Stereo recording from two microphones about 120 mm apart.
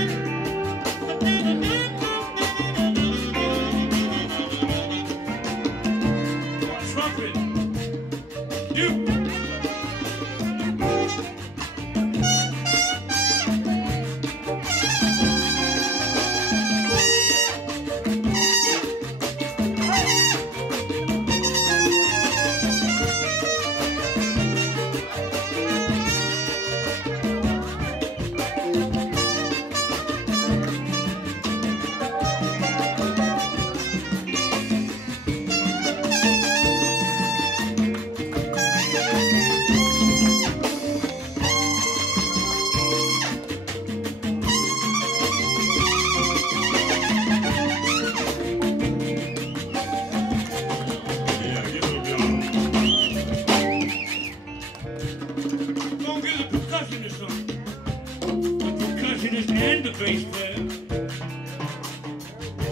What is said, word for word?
And the bass player.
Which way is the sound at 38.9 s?
25° right (ahead or behind).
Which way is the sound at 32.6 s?
20° right (ahead or behind).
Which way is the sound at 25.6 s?
20° right (ahead or behind).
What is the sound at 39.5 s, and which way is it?
Music, 5° right (ahead or behind).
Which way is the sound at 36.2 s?
20° right (ahead or behind).